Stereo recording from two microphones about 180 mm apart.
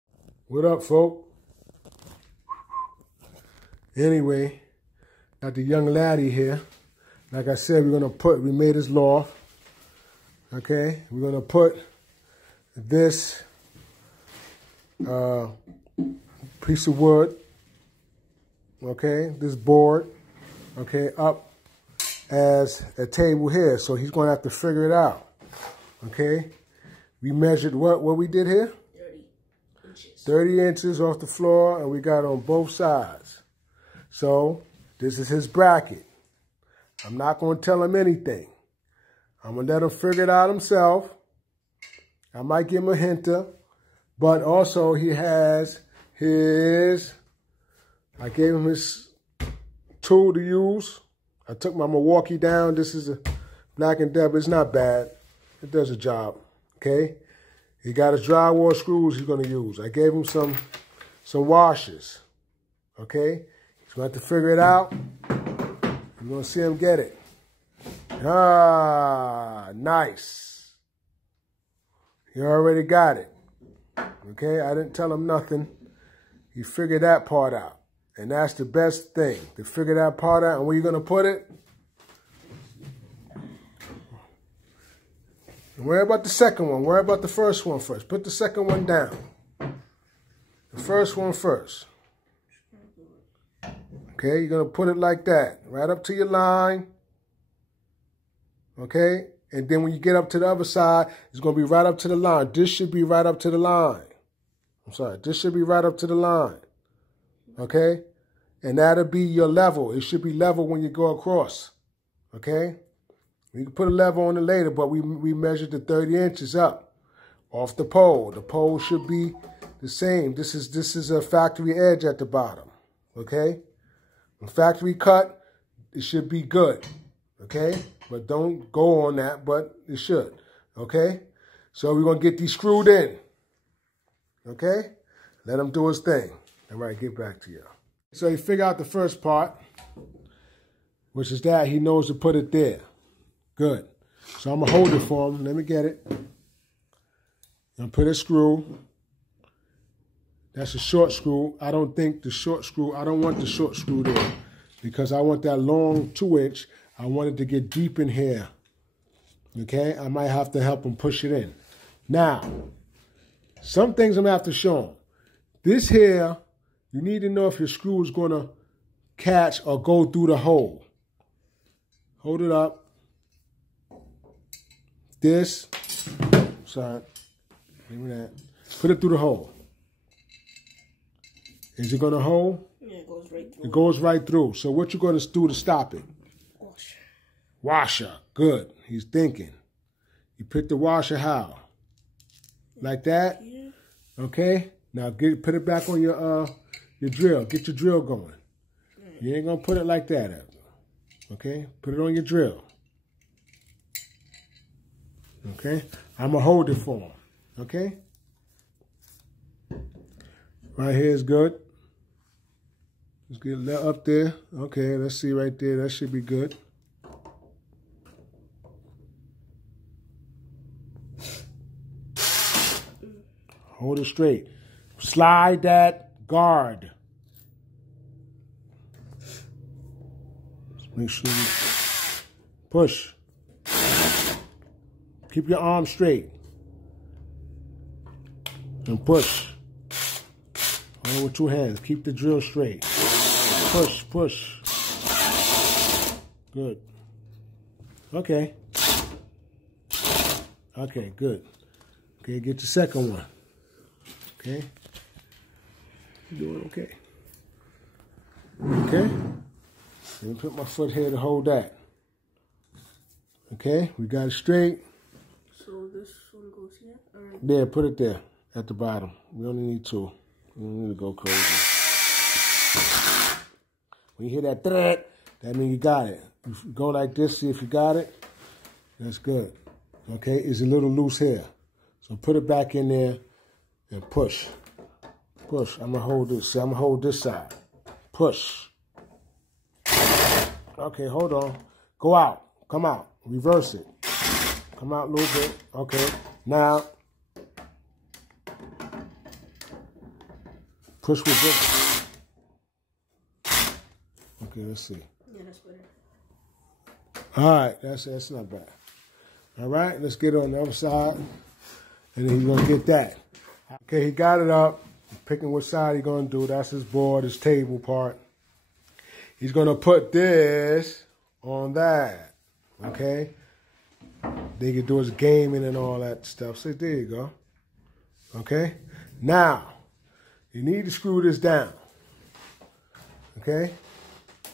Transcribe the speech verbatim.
What up, folk? Anyway, got the young laddie here. Like I said, we're gonna put, we made this loft. Okay, we're gonna put this uh, piece of wood, okay, this board, okay, up as a table here. So he's gonna have to figure it out. Okay, we measured what, what we did here? thirty inches. thirty inches off the floor, and we got on both sides. So this is his bracket. I'm not gonna tell him anything. I'm gonna let him figure it out himself. I might give him a hinter, but also he has his, I gave him his tool to use. I took my Milwaukee down. This is a Black and Decker. It's not bad. It does a job, okay? He got his drywall screws he's gonna use. I gave him some, some washers, okay? He's gonna have to figure it out. You're gonna see him get it. Ah, nice. He already got it. Okay, I didn't tell him nothing. He figured that part out. And that's the best thing, to figure that part out. And where you gonna put it? Don't worry about the second one. Worry about the first one first. Put the second one down. The first one first. Okay, you're gonna put it like that, right up to your line. Okay, and then when you get up to the other side, it's gonna be right up to the line. This should be right up to the line. I'm sorry, this should be right up to the line. Okay, and that'll be your level. It should be level when you go across. Okay, we can put a level on it later, but we, we measured the thirty inches up off the pole. The pole should be the same. This is, this is a factory edge at the bottom. Okay, when factory cut, it should be good. Okay, but don't go on that, but it should. Okay, so we're gonna get these screwed in. Okay, let him do his thing. All right, get back to you. So he figured out the first part, which is that he knows to put it there. Good. So I'm gonna hold it for him. Let me get it. And put a screw. That's a short screw. I don't think the short screw, I don't want the short screw there because I want that long two inch. I wanted to get deep in here. Okay, I might have to help him push it in. Now, some things I'm gonna have to show him. This here, you need to know if your screw is gonna catch or go through the hole. hold it up. This, sorry, give me that. Put it through the hole. Is it going to hold? Yeah, it goes right through. It goes right through. So what you going to do to stop it? Washer. Washer. Good. He's thinking. You pick the washer how? Like that? Yeah. Okay. Now get put it back on your uh your drill. Get your drill going. Mm. You ain't gonna put it like that. Okay? Put it on your drill. Okay? I'm gonna hold it for him. Okay? Right here is good. Let's get that up there. Okay, let's see right there. That should be good. Hold it straight. Slide that guard. Make sure you push. Keep your arm straight. And push. Hold with two hands. Keep the drill straight. Push, push. Good. Okay. Okay, good. Okay, get the second one. Okay. You're doing okay. Okay. Let me put my foot here to hold that. Okay, we got it straight. So this one goes here? All right. There, put it there at the bottom. We only need two. We don't need to go crazy. When you hear that thread, that means you got it. You go like this, see if you got it. That's good. Okay, it's a little loose here. So put it back in there and push. Push. I'm gonna hold this. See, I'm gonna hold this side. Push. Okay, hold on. Go out. Come out. Reverse it. Come out a little bit. Okay. Now, push with this. Okay, let's see. Yeah, that's better. All right, that's that's not bad. All right, let's get on the other side, and then he's gonna get that. Okay, he got it up. I'm picking what side he's gonna do. That's his board, his table part. He's gonna put this on that. Okay, they can do his gaming and all that stuff. So there you go. Okay, now you need to screw this down. Okay,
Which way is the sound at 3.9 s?
5° left (ahead or behind).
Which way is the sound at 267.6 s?
10° left (ahead or behind).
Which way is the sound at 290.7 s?
10° left (ahead or behind).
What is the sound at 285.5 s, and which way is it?
Speech, 15° left (ahead or behind).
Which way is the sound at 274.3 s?
10° left (ahead or behind).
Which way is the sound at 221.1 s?
35° left (ahead or behind).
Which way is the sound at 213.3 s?
5° left (ahead or behind).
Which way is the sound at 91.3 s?
20° left (ahead or behind).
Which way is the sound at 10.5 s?
15° left (ahead or behind).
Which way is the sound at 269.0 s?
10° left (ahead or behind).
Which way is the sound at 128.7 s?
30° left (ahead or behind).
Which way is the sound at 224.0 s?
10° left (ahead or behind).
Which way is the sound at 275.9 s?
15° left (ahead or behind).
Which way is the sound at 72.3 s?
10° left (ahead or behind).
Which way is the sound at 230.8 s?
15° left (ahead or behind).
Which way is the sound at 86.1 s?
25° left (ahead or behind).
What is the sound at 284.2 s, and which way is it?
Speech, 50° left (ahead or behind).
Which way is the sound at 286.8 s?
5° left (ahead or behind).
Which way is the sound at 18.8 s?
15° left (ahead or behind).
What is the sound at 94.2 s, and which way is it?
Speech, 25° left (ahead or behind).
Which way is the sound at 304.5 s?
20° left (ahead or behind).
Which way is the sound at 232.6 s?
15° left (ahead or behind).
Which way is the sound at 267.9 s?
35° left (ahead or behind).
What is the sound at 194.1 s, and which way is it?
Speech, 10° left (ahead or behind).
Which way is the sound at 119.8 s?
25° left (ahead or behind).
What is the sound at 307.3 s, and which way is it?
Speech, 40° left (ahead or behind).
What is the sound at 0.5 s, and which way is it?
Speech, 5° left (ahead or behind).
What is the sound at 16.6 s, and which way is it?
Speech, 15° left (ahead or behind).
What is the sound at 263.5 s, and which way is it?
Speech, 30° left (ahead or behind).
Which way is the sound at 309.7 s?
20° left (ahead or behind).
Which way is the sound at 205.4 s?
15° left (ahead or behind).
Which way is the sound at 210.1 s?
15° left (ahead or behind).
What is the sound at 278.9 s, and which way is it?
Speech, 15° left (ahead or behind).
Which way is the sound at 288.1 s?
10° left (ahead or behind).